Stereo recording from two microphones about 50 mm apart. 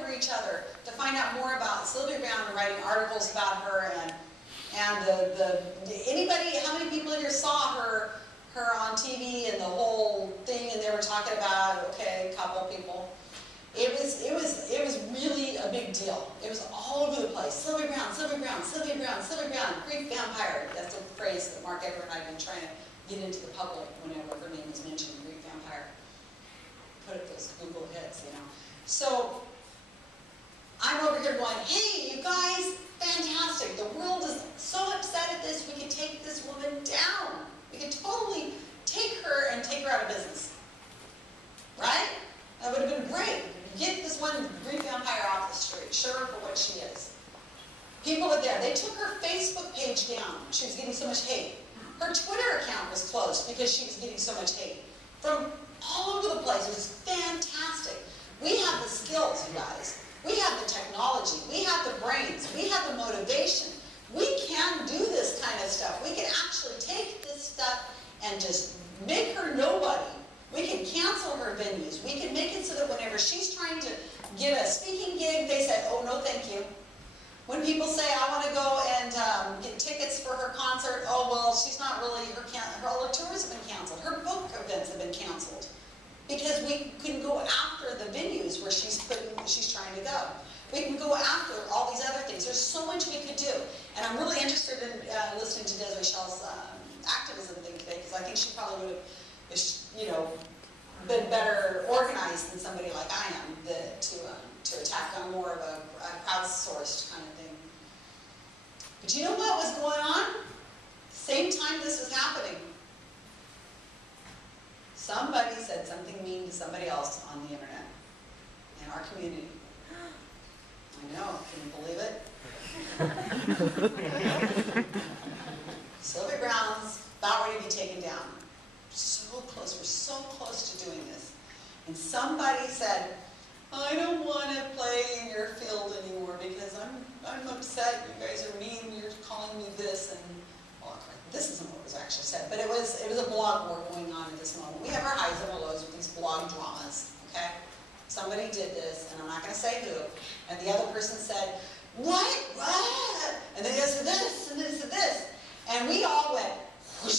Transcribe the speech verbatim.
for each other to find out more about Sylvia Browne and writing articles about her, and and the, the anybody, how many people here saw her her on T V and the whole thing, and they were talking about, okay, a couple people. It was it was it was really a big deal. It was all over the place. Sylvia Browne, Sylvia Browne, Sylvia Browne, Sylvia Browne, Greek vampire. That's a phrase that Mark Edward and I have been trying to get into the public whenever her name is mentioned, Greek vampire. Put up those Google hits, you know. So I'm over here going, hey, you guys, fantastic. The world is so upset at this. We could take this woman down. We could totally take her and take her out of business. Right? That would have been great. Get this one Greek vampire off the street. Show her for what she is. People were there. They took her Facebook page down. She was getting so much hate. Her Twitter account was closed because she was getting so much hate. From all over the place. It was fantastic. We have the skills, you guys. We have the technology. We have the brains. We have the motivation. We can do this kind of stuff. We can actually take this stuff and just make her nobody. We can cancel her venues. We can make it so that whenever she's trying to get a speaking gig, they say, oh, no, thank you. When people say, I want to go and um, get tickets for her concert, oh, well, she's not really, her, can her all her tours have been canceled. Her book events have been canceled. Because we can go after the venues where she's putting, she's trying to go. We can go after all these other things. There's so much we could do. And I'm really interested in uh, listening to Desiree Schell's um, activism thing today, because I think she probably would have, you know, been better organized than somebody like I am the, to, uh, to attack on more of a, a crowdsourced kind of thing. But you know what was going on? Same time this was happening. Somebody said something mean to somebody else on the internet in our community. I know, can you believe it? Sylvia Browne's about ready to be taken down. So close, we're so close to doing this. And somebody said, I don't want to play in your field anymore because I'm, I'm upset, you guys are mean, you're calling me this, and well, this isn't what was actually said, but it was, it was a blog war going on at this moment. We have our highs and our lows with these blog dramas, okay? Somebody did this, and I'm not going to say who, and the other person said, what, what? And then they said this, and they said this, and we all went, whoosh,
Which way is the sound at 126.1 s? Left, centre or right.
Centre.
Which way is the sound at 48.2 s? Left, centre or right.
Centre.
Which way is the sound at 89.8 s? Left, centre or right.
Centre.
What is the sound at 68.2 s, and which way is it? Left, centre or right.
A woman's voice, centre.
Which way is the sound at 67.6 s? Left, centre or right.
Centre.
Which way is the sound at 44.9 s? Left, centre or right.
Centre.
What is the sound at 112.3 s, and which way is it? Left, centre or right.
Cough, centre.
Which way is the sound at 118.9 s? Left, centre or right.
Centre.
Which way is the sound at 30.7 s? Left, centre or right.
Centre.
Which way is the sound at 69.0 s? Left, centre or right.
Centre.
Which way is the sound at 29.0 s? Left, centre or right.
Centre.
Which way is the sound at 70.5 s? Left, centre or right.
Centre.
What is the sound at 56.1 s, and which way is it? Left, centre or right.
A woman's voice, centre.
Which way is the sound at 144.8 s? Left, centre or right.
Centre.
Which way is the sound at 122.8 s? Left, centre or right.
Right.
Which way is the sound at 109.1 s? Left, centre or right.
Centre.